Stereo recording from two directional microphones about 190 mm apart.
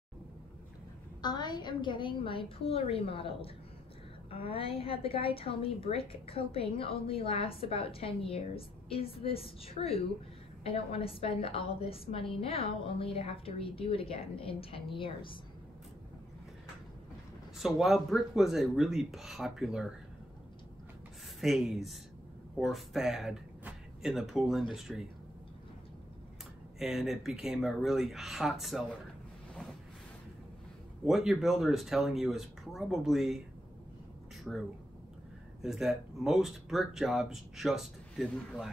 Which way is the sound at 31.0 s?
Centre (ahead or behind).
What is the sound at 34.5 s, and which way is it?
Speech, 5° left (ahead or behind).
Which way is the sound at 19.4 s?
Centre (ahead or behind).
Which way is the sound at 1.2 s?
20° left (ahead or behind).